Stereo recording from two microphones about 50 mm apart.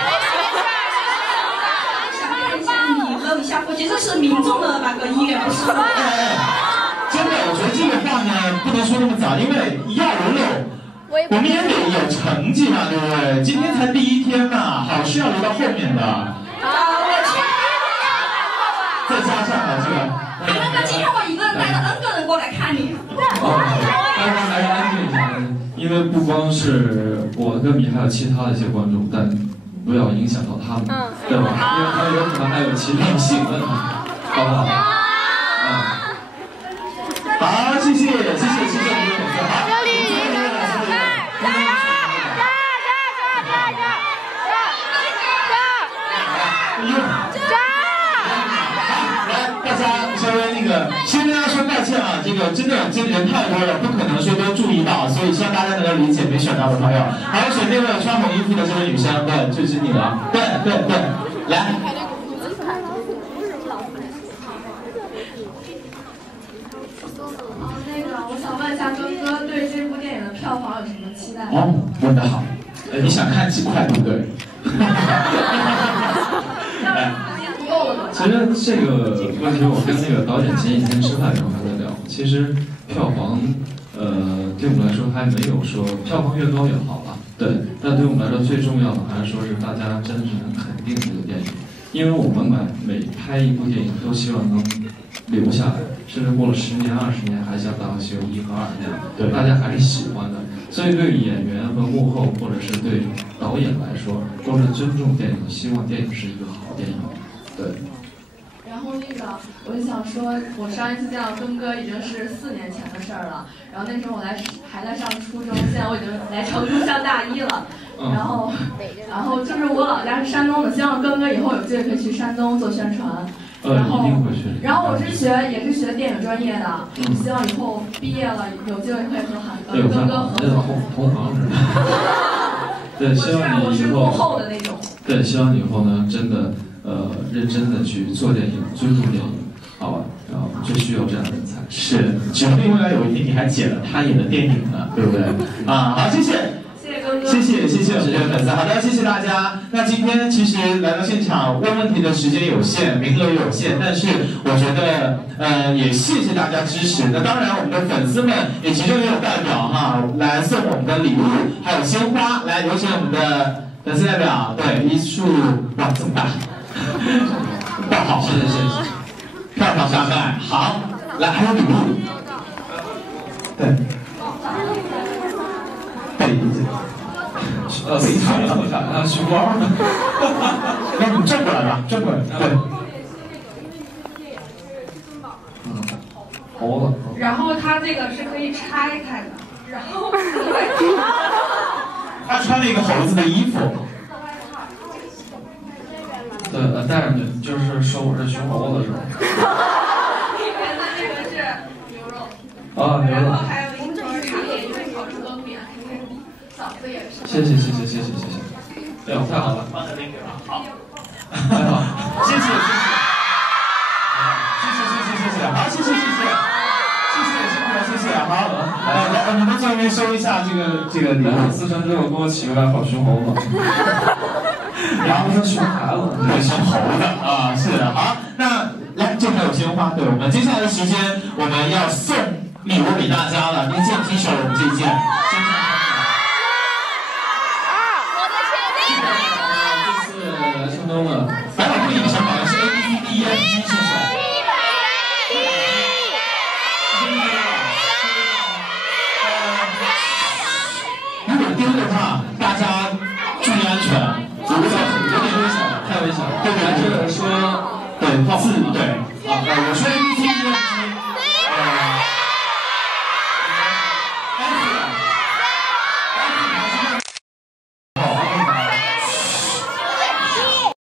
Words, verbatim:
你露一下腹肌，这是民众的那个意愿，不是。真的，我觉得这个话呢不能说那么早，因为要有有。 我们也得有成绩嘛，对不对？今天才第一天嘛，好事要留到后面的。啊，我去！再加上啊，这个。哎，那个今天我一个人带了 N 个人过来看你。大家还是安静一下，因为不光是我跟米，还有其他的一些观众，但不要影响到他们，嗯、对吧？因为他们有可能还有其他性问题，好不好？嗯。好，谢谢，谢谢，谢谢我们的粉丝。好。 稍微那个，先跟大家说抱歉啊，这个真的真人太多了，不可能说都注意到，所以希望大家能够理解没选到的朋友。还有选那位穿红衣服的这位女生，对，就是你了，对对对，来。哦，那个，我想问一下哥哥对这部电影的票房有什么期待？哦，问得好，呃，你想看几块，对不对？来。 其实这个问题，我跟那个导演前几天吃饭的时候还在聊。其实票房，呃，对我们来说还没有说票房越高越好了，对。但对我们来说最重要的还是说是大家真的是能肯定这个电影，因为我们每每拍一部电影都希望能留下来，甚至过了十年、二十年还像《大话西游一》和二那样，对，大家还是喜欢的。所以对演员和幕后，或者是对导演来说，都是尊重电影，希望电影是一个好电影，对。 然后那个，我就想说，我上一次见到敦哥已经是四年前的事儿了。然后那时候我来还在上初中，现在我已经来成都上大一了。然后，然后就是我老家是山东的，希望敦哥以后有机会可以去山东做宣传。然后，然后我是学也是学电影专业的，希望以后毕业了有机会可以和韩跟敦哥合作。同行是吧？对，希望你以后。幕后的那种。对，希望你以后呢，真的。 呃，认真的去做电影，尊重电影，好吧？然后就需要这样的人才。是，指不定未来有一天你还剪了他演的电影呢，对不对？啊，好，谢谢，谢谢哥哥，谢谢谢谢我们这位粉丝。好的，谢谢大家。那今天其实来到现场问问题的时间有限，名额有限，但是我觉得呃也谢谢大家支持。那当然，我们的粉丝们也其中也有代表哈来送我们的礼物，还有鲜花，来有请我们的粉丝代表，对，一束哇这么大。 不好，谢谢谢谢，票房大卖，好，来还有礼物，对，背呃自己看了，啊熊猫，那你转过来吧，转过来，对，嗯，好了。然后它这个是可以拆开的，然后他穿了一个猴子的衣服。 对，呃，戴上去就是说我是熊猴子是吧？里面的这个是牛肉。啊，牛肉。然后还有一个茶叶，就是好吃的脸，嫂子也是。谢谢谢谢谢谢谢谢。哎呦，太好了，放在那边了，好。太好，谢谢谢谢。谢谢谢谢谢谢，好，谢谢谢谢，谢谢辛苦了，谢谢，好，来来，你们这边收一下这个这个礼物，四川之后给我起个外号熊猴子。 然后说熊孩子，对，熊猴子啊，是的，好，那来这还有鲜花，对，我们接下来的时间我们要送礼物给大家了，一件 T 恤，我们这一件，啊，我的前面，这是来山东的，百老汇影城好像是 A B C D E F G 是谁？ 如果丢的话，大家注意安全。 有点危险了，太危险了。对，还是说对字对啊，我说 A B C D E F G， 呃 ，F F 还是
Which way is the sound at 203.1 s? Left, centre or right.
Centre.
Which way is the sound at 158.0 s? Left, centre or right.
Centre.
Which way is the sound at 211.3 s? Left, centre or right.
Left.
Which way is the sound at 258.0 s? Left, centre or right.
Centre.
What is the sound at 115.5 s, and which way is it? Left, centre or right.
A woman's voice, centre.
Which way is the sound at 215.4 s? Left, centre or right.
Left.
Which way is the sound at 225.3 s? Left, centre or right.
Left.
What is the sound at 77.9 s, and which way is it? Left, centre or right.
A man's voice, centre.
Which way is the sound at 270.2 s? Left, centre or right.
Left.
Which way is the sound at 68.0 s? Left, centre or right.
Centre.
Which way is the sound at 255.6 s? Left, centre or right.
Centre.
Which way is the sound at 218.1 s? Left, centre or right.
Left.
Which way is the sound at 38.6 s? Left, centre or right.
Centre.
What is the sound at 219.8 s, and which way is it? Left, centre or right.
A man's voice, left.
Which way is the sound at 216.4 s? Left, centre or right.
Centre.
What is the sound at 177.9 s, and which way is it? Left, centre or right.
A man's voice, left.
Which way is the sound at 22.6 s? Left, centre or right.
Centre.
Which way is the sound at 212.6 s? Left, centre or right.
Centre.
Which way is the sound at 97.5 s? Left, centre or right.
Centre.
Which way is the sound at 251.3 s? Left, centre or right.
Centre.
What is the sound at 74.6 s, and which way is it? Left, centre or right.
Speech, centre.